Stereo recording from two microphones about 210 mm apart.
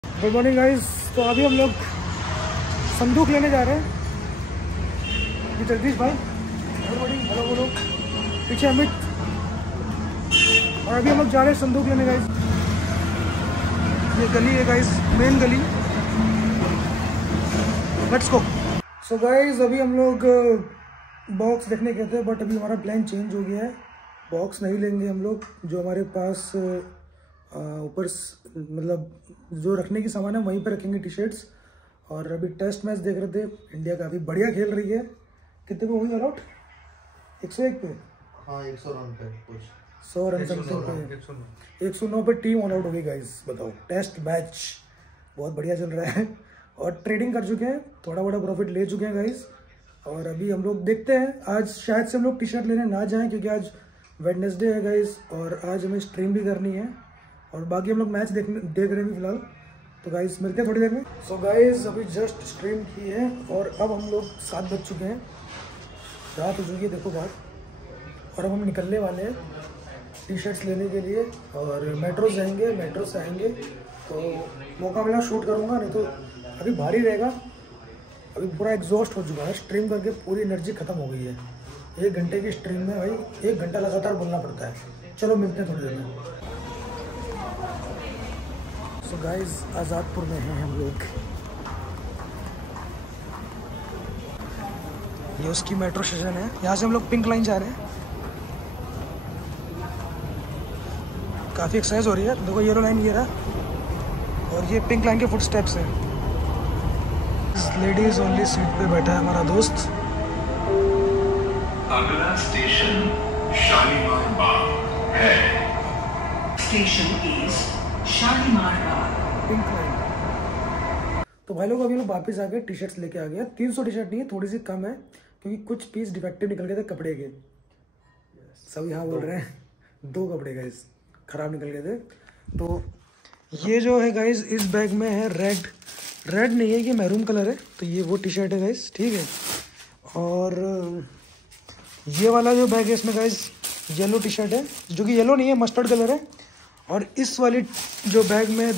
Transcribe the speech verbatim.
Good morning guys. तो अभी हम लोग संदूक लेने जा रहे हैं। ये जगदीश भाई, गुड मॉर्निंग, हेलो बोलो। पीछे अमित। और अभी हम लोग जा रहे हैं संदूक लेने गाइस। ये गली है गाइस, मेन गली। Let's go. सो गाइस अभी हम लोग बॉक्स देखने गए थे, बट अभी हमारा प्लान चेंज हो गया है। बॉक्स नहीं लेंगे हम लोग। जो हमारे पास ऊपर मतलब जो रखने की सामान है वहीं पे रखेंगे टी शर्ट्स। और अभी टेस्ट मैच देख रहे थे, इंडिया काफ़ी बढ़िया खेल रही है। कितने पे हुई ऑल आउट? एक सौ एक पे। हाँ एक सौ रन पे कुछ सौ रन समथिंग पे एक सौ नौ पे टीम ऑल आउट हो गई गाइस। बताओ, टेस्ट मैच बहुत बढ़िया चल रहा है। और ट्रेडिंग कर चुके हैं, थोड़ा बड़ा प्रॉफिट ले चुके हैं गाइस। और अभी हम लोग देखते हैं, आज शायद से हम लोग टी शर्ट लेने ना जाएं क्योंकि आज वेडनेसडे है गाइस और आज हमें स्ट्रीम भी करनी है। और बाकी हम लोग मैच देखने देख रहे हैं फिलहाल। तो गाइस मिलते हैं थोड़ी देर में। सो so गाइस अभी जस्ट स्ट्रीम की है और अब हम लोग सात बज चुके हैं, रात हो चुकी है देखो बात। और अब हम निकलने वाले हैं टी शर्ट्स लेने के लिए और मेट्रो जाएंगे। मेट्रो से आएंगे तो मौका मिला शूट करूँगा, नहीं तो अभी भारी रहेगा। अभी पूरा एग्जॉस्ट हो चुका है, स्ट्रीम करके पूरी एनर्जी ख़त्म हो गई है। एक घंटे की स्ट्रीम में भाई एक घंटा लगातार बोलना पड़ता है। चलो मिलते हैं थोड़ी देर में। सो so गाइस आज़ादपुर में हैं हम लोग। ये उसकी मेट्रो स्टेशन है, यहाँ से हम लोग पिंक लाइन जा रहे हैं। काफ़ी एक्सरसाइज हो रही है। देखो येलो लाइन ये रहा और ये पिंक लाइन के फुट स्टेप्स है। लेडीज ओनली सीट पे बैठा है हमारा दोस्त। अगला स्टेशन शालीमार बाग है। Station is Shalimar Bagh, pink line. तो भाई लोग अभी लोग वापस आ गए, टी शर्ट्स लेके आ गया। तीन सौ टी शर्ट नहीं है, थोड़ी सी कम है क्योंकि कुछ पीस डिफेक्टिव निकल गए थे कपड़े के। सब यहाँ बोल रहे हैं दो कपड़े गाइस खराब निकल गए थे। तो ये जो है गाइस इस बैग में है रेड रेड नहीं है, ये मैरून कलर है। तो ये वो टी शर्ट है गाइस, ठीक है। और ये वाला जो बैग है इसमें गाइस येलो टी शर्ट है, जो कि येलो नहीं है, मस्टर्ड कलर है। और इस वाली जो बैग में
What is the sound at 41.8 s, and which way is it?
A man's voice, 10° right (ahead or behind).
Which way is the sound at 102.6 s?
10° right (ahead or behind).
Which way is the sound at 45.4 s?
15° right (ahead or behind).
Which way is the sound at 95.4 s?
Centre (ahead or behind).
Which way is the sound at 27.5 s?
15° right (ahead or behind).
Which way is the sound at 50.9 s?
10° right (ahead or behind).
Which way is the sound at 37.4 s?
20° right (ahead or behind).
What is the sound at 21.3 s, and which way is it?
A man's voice, 15° right (ahead or behind).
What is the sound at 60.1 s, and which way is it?
Speech, 10° right (ahead or behind).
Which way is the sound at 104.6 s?
Centre (ahead or behind).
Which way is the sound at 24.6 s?
15° right (ahead or behind).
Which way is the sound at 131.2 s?
5° right (ahead or behind).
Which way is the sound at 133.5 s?
5° right (ahead or behind).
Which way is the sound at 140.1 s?
10° right (ahead or behind).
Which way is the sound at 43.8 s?
10° right (ahead or behind).